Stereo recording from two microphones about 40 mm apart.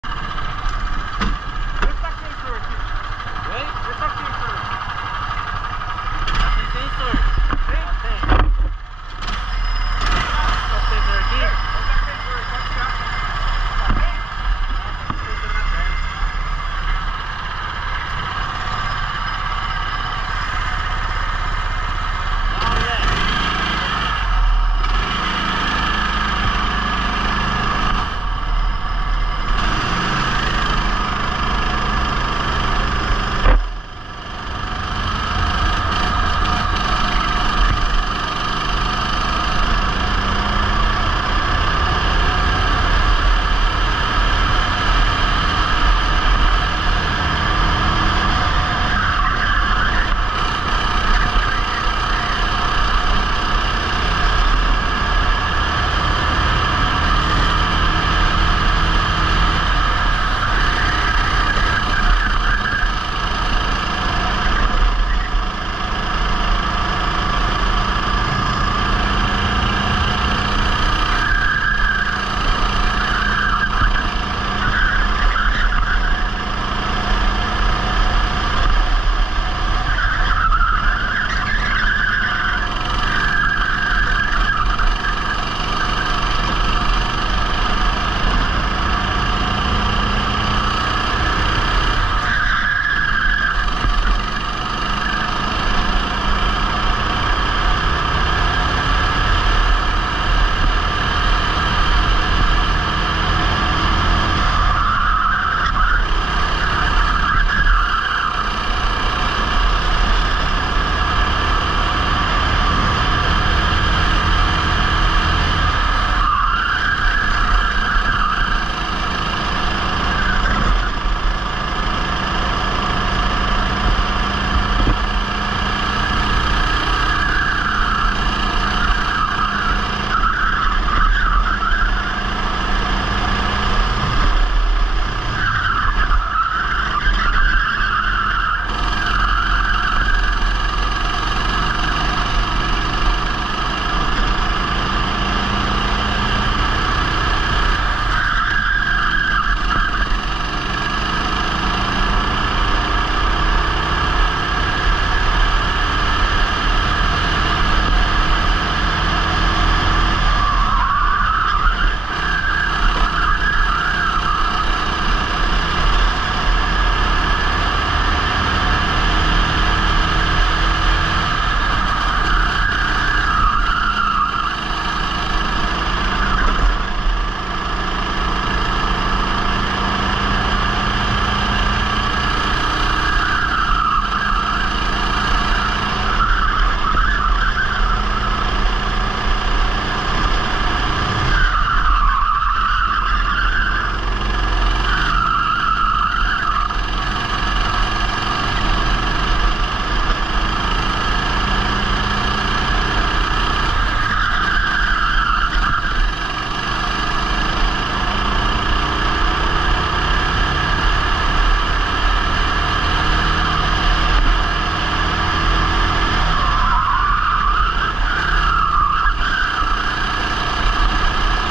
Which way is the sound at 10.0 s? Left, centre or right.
Left.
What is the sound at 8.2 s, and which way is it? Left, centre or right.
Vehicle, left.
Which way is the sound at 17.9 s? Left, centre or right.
Left.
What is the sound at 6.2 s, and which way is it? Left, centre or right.
Vehicle, left.